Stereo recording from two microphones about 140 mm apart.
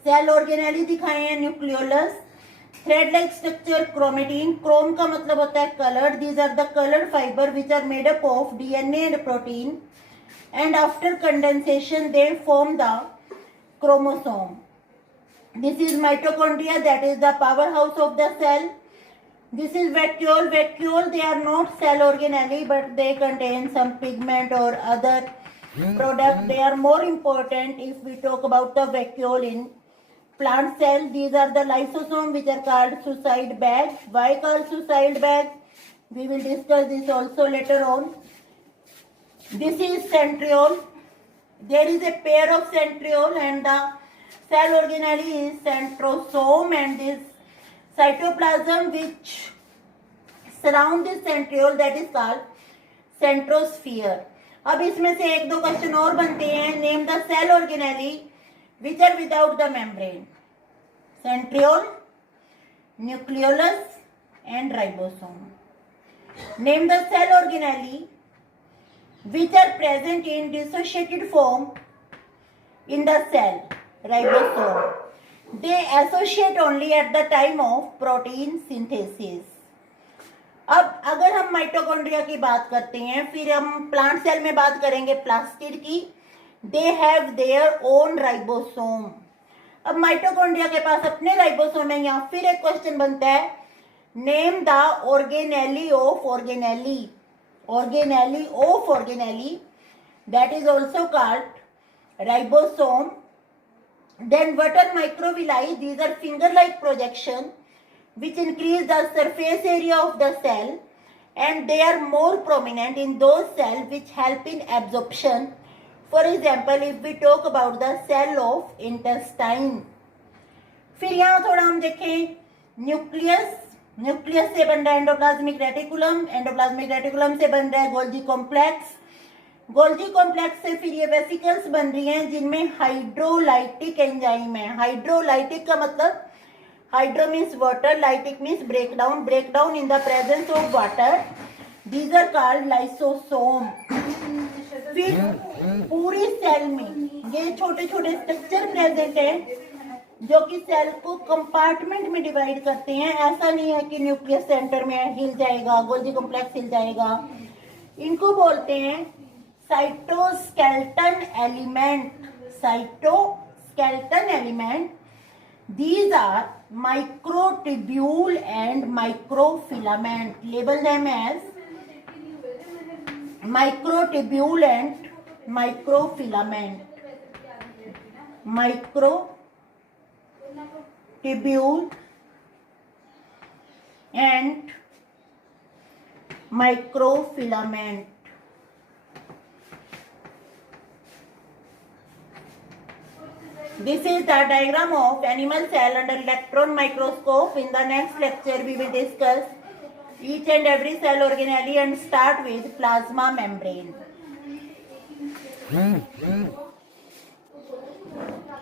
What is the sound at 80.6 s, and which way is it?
A woman's voice, 50° right (ahead or behind).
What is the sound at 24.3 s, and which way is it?
A woman's voice, 45° right (ahead or behind).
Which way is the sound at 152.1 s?
50° right (ahead or behind).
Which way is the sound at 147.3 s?
50° right (ahead or behind).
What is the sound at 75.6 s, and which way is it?
A woman's voice, 50° right (ahead or behind).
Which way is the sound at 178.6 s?
45° right (ahead or behind).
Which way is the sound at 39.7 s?
50° right (ahead or behind).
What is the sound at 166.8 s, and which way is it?
A woman's voice, 50° right (ahead or behind).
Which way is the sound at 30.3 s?
50° right (ahead or behind).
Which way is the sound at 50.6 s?
50° right (ahead or behind).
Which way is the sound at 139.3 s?
55° right (ahead or behind).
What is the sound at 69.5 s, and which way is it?
A woman's voice, 50° right (ahead or behind).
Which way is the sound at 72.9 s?
50° right (ahead or behind).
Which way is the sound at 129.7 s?
50° right (ahead or behind).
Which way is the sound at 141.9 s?
45° right (ahead or behind).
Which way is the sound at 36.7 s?
40° right (ahead or behind).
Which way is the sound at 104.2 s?
50° right (ahead or behind).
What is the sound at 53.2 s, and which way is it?
A woman's voice, 50° right (ahead or behind).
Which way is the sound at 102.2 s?
50° right (ahead or behind).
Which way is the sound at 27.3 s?
55° right (ahead or behind).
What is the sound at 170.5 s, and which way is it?
A woman's voice, 50° right (ahead or behind).